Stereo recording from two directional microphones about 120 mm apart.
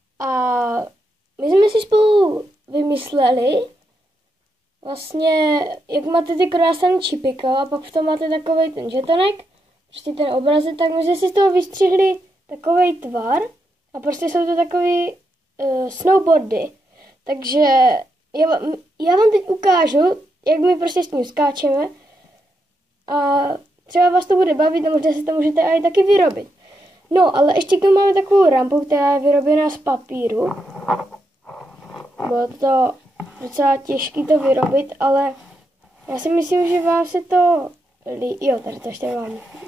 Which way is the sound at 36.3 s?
20° right (ahead or behind).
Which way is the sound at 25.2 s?
20° right (ahead or behind).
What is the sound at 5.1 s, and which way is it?
A woman's voice, 35° right (ahead or behind).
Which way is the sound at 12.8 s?
20° right (ahead or behind).